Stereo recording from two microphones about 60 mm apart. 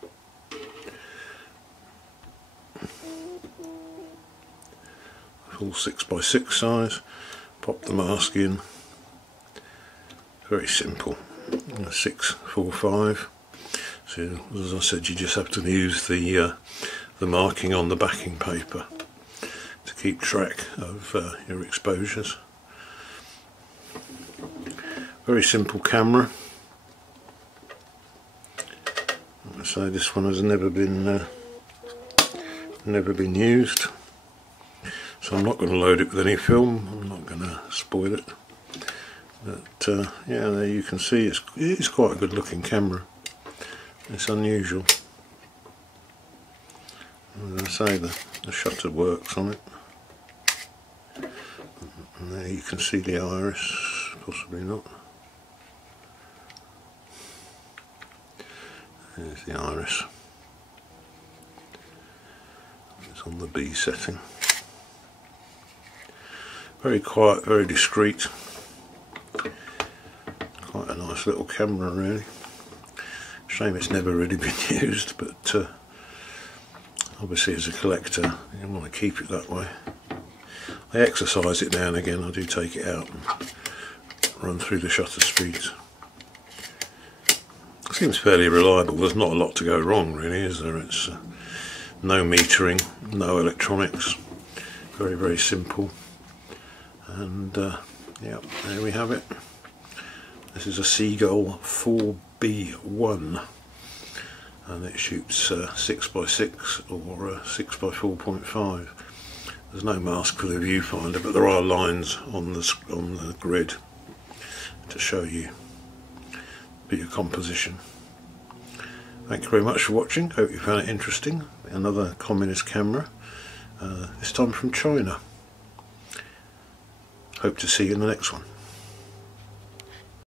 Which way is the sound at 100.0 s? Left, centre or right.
Centre.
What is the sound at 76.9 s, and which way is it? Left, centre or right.
Speech, centre.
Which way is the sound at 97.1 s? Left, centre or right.
Centre.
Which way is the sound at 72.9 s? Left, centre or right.
Centre.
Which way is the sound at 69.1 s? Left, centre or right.
Centre.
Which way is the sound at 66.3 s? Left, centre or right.
Centre.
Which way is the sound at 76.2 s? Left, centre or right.
Centre.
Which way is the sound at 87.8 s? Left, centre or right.
Centre.